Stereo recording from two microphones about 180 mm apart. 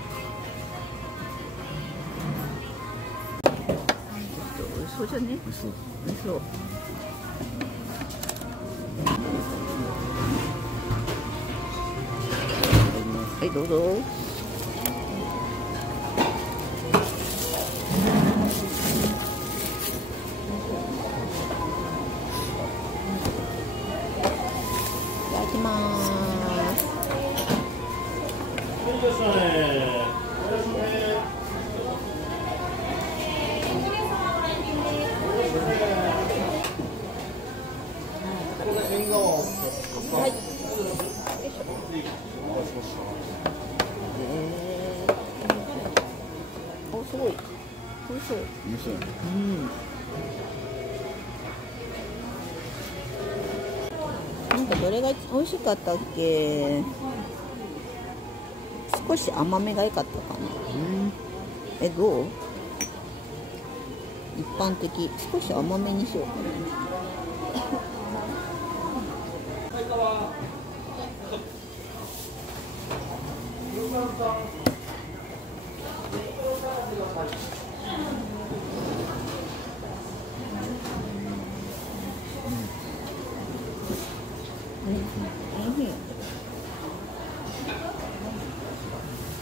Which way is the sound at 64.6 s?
20° left (ahead or behind).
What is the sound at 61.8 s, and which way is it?
Speech, 15° left (ahead or behind).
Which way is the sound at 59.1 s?
15° left (ahead or behind).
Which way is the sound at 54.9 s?
25° left (ahead or behind).